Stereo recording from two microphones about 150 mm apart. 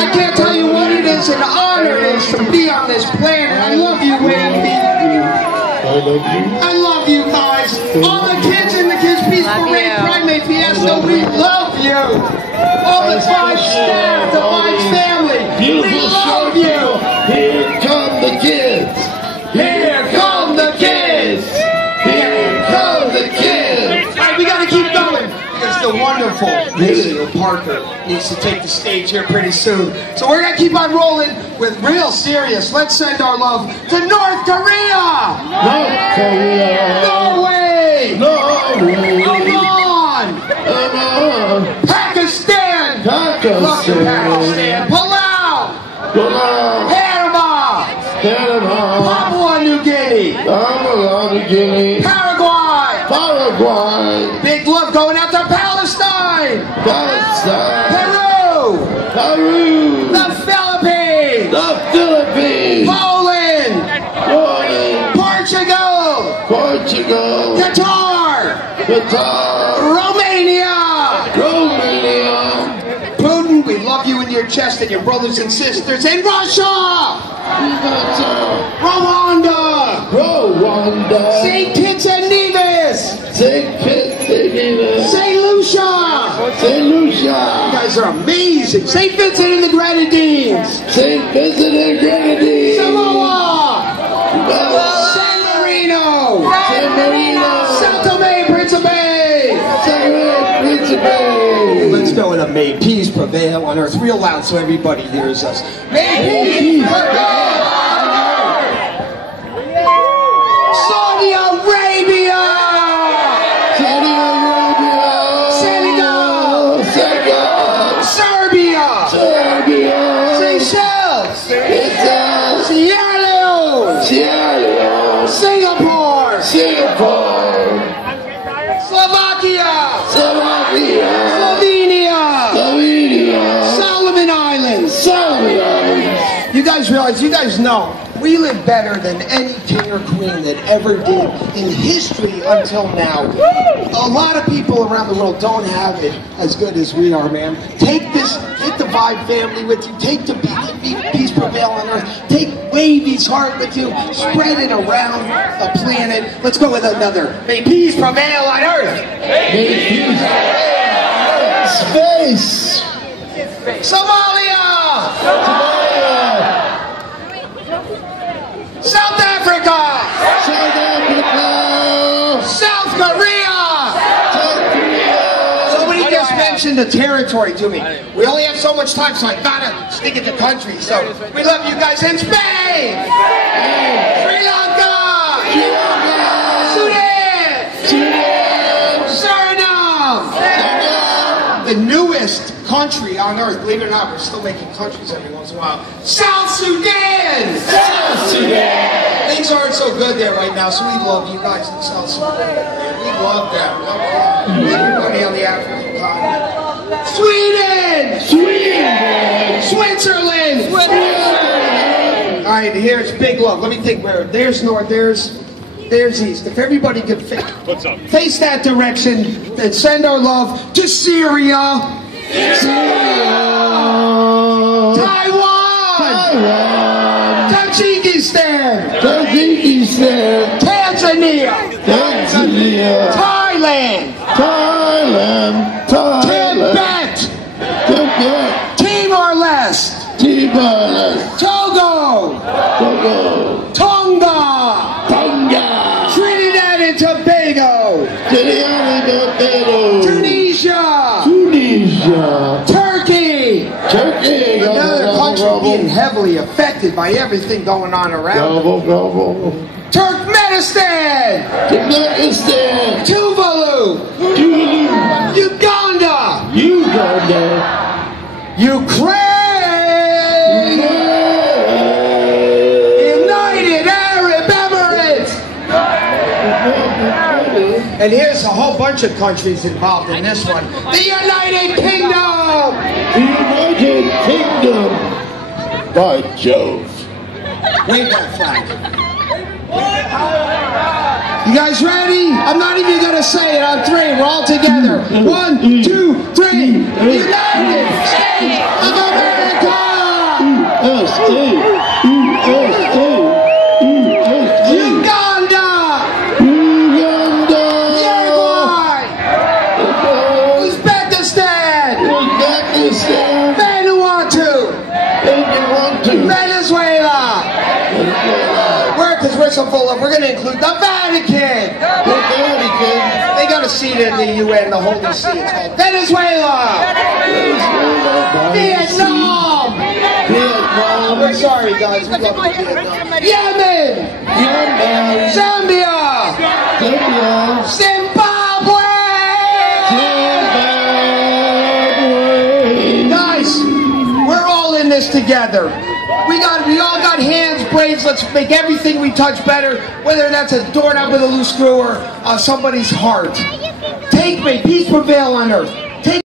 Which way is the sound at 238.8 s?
5° right (ahead or behind).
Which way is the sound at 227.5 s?
70° right (ahead or behind).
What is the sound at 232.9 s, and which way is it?
Speech, 10° left (ahead or behind).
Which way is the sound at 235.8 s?
15° left (ahead or behind).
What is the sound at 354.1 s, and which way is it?
Music, 45° left (ahead or behind).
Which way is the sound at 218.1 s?
60° left (ahead or behind).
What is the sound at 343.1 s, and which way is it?
Music, 30° left (ahead or behind).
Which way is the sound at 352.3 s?
40° left (ahead or behind).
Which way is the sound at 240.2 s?
35° right (ahead or behind).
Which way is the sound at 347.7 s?
35° left (ahead or behind).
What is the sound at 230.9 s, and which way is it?
A man's voice, 5° left (ahead or behind).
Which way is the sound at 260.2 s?
15° right (ahead or behind).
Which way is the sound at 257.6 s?
15° right (ahead or behind).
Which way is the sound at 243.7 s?
45° right (ahead or behind).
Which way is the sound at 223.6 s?
50° right (ahead or behind).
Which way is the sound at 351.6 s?
45° left (ahead or behind).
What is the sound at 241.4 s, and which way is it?
Music, 40° right (ahead or behind).